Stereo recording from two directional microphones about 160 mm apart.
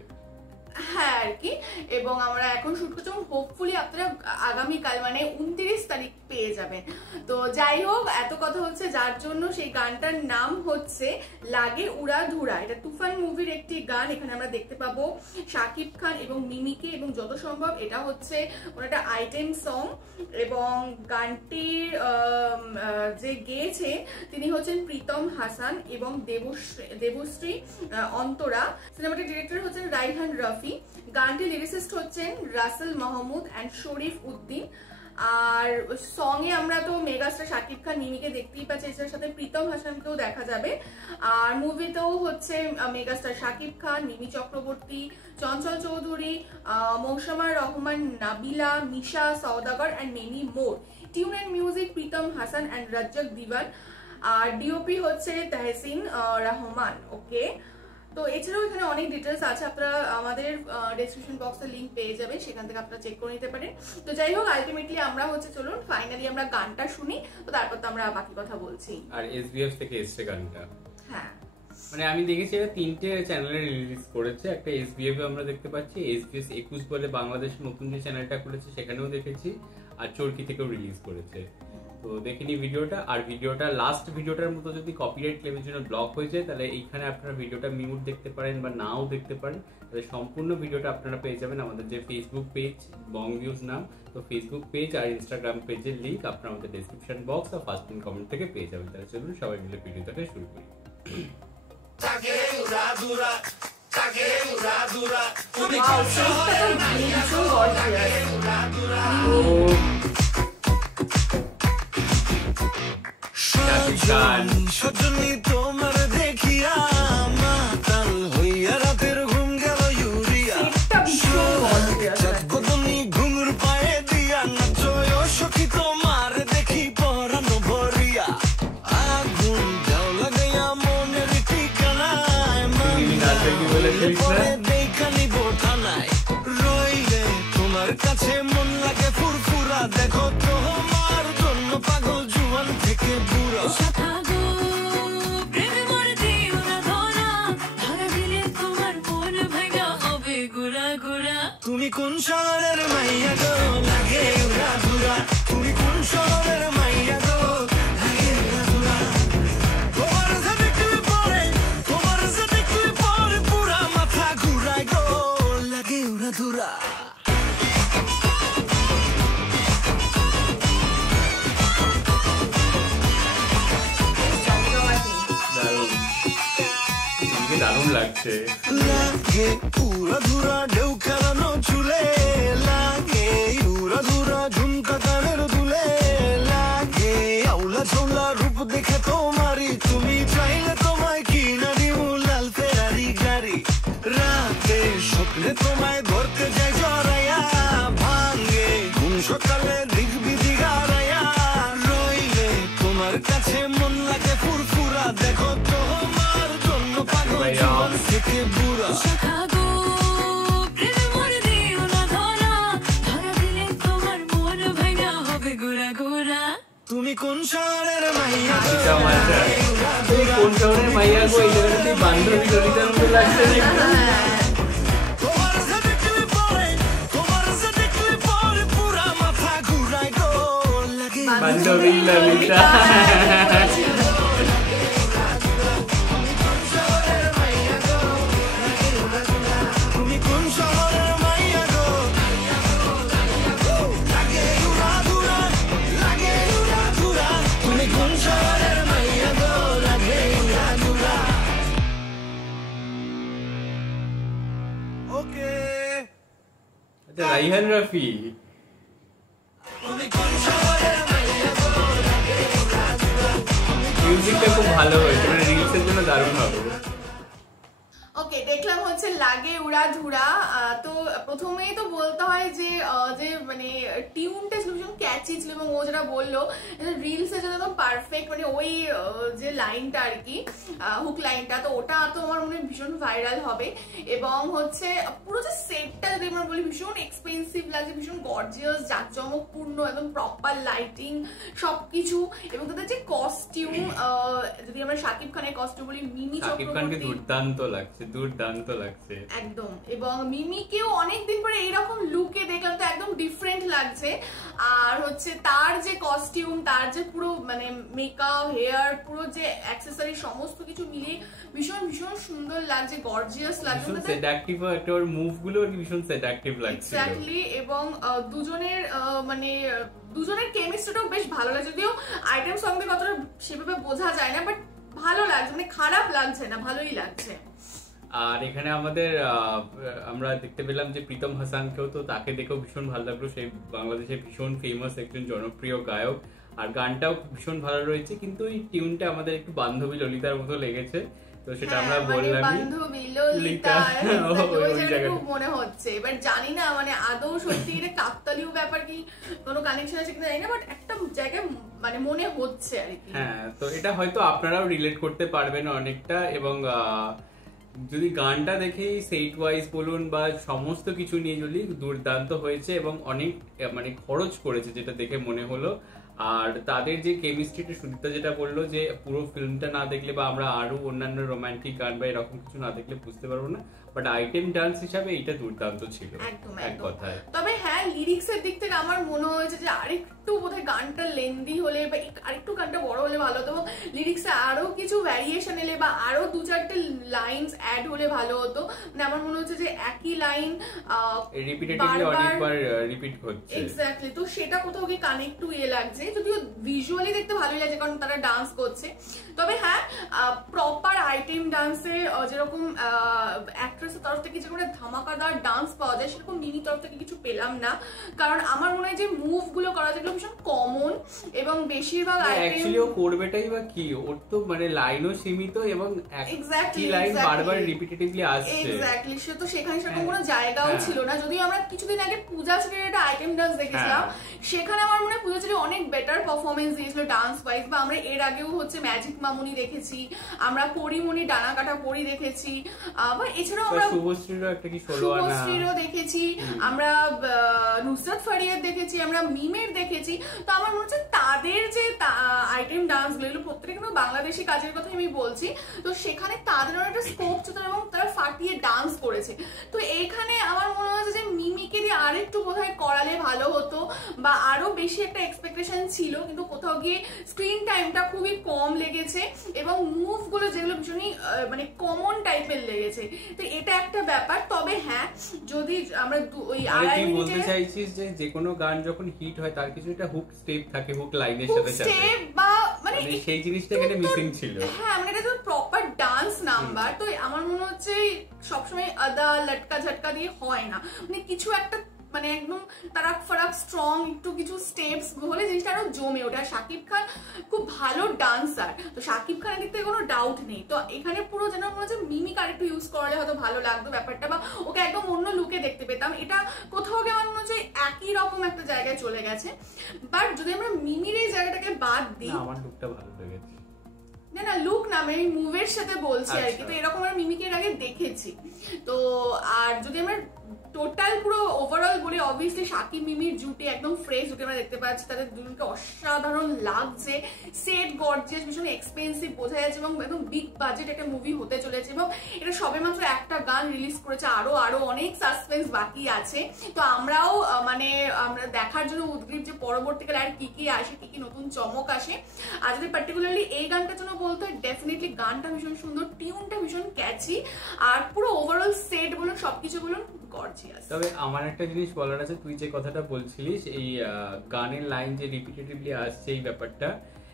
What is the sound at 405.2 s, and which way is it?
A woman's voice, 15° left (ahead or behind).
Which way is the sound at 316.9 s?
15° left (ahead or behind).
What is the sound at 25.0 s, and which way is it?
A woman's voice, 15° left (ahead or behind).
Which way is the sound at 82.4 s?
10° right (ahead or behind).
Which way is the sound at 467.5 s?
15° right (ahead or behind).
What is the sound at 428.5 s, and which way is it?
A woman's voice, 15° left (ahead or behind).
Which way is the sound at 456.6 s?
15° left (ahead or behind).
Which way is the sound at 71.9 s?
10° right (ahead or behind).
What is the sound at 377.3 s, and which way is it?
A woman's voice, 15° left (ahead or behind).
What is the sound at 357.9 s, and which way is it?
Speech, 10° right (ahead or behind).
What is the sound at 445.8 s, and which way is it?
A woman's voice, 20° left (ahead or behind).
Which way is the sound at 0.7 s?
15° left (ahead or behind).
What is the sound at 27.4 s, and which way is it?
A woman's voice, 15° left (ahead or behind).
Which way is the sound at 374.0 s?
10° right (ahead or behind).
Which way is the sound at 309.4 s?
15° left (ahead or behind).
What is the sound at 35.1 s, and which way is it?
A woman's voice, 15° left (ahead or behind).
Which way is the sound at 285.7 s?
15° left (ahead or behind).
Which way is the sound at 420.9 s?
15° left (ahead or behind).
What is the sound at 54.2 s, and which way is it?
A woman's voice, 15° left (ahead or behind).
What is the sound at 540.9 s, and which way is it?
Speech, 10° right (ahead or behind).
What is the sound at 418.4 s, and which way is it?
A woman's voice, 15° left (ahead or behind).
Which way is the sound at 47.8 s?
10° left (ahead or behind).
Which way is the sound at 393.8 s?
15° left (ahead or behind).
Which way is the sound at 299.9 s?
15° left (ahead or behind).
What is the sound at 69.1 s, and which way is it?
Speech, 10° right (ahead or behind).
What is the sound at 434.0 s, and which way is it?
Speech, 10° right (ahead or behind).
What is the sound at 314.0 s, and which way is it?
Speech, 10° right (ahead or behind).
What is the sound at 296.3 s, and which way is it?
Speech, 10° right (ahead or behind).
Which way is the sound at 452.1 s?
15° left (ahead or behind).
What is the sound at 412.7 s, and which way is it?
Speech, 10° right (ahead or behind).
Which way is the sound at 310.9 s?
15° left (ahead or behind).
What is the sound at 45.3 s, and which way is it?
A woman's voice, 10° left (ahead or behind).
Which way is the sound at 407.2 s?
10° left (ahead or behind).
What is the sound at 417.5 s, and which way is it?
Speech, 10° right (ahead or behind).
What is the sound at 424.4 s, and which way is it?
A woman's voice, 15° left (ahead or behind).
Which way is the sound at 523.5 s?
15° left (ahead or behind).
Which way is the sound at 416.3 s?
15° left (ahead or behind).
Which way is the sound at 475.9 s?
15° left (ahead or behind).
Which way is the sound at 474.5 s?
15° left (ahead or behind).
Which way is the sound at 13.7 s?
15° left (ahead or behind).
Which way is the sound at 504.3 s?
15° left (ahead or behind).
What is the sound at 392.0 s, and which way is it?
Speech, 10° right (ahead or behind).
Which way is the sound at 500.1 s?
15° left (ahead or behind).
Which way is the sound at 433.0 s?
10° left (ahead or behind).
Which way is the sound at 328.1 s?
10° right (ahead or behind).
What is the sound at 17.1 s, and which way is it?
A woman's voice, 15° left (ahead or behind).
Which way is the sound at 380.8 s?
10° left (ahead or behind).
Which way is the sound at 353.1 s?
10° right (ahead or behind).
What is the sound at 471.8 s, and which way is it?
A child's voice, 15° left (ahead or behind).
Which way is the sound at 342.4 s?
15° left (ahead or behind).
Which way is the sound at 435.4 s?
15° left (ahead or behind).